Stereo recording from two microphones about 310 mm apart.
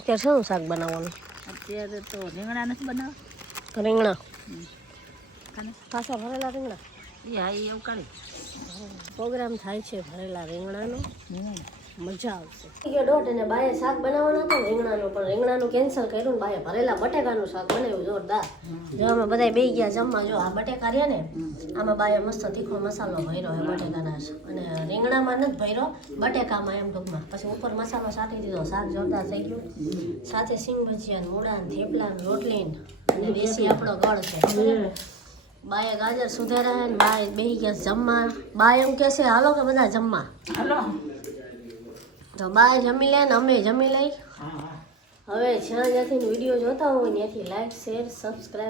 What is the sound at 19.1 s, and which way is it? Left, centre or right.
A woman's voice, centre.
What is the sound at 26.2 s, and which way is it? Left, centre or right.
A woman's voice, centre.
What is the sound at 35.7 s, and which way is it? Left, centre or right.
A woman's voice, centre.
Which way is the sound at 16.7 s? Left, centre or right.
Centre.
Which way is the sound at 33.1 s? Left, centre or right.
Centre.